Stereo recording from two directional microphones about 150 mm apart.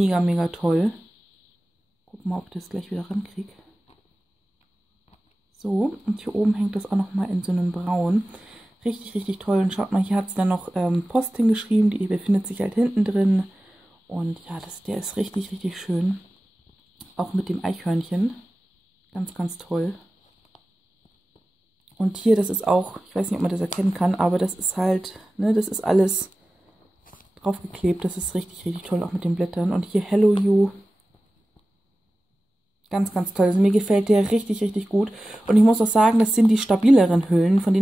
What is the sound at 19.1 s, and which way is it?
A woman's voice, centre (ahead or behind).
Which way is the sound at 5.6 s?
Centre (ahead or behind).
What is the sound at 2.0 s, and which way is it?
Speech, centre (ahead or behind).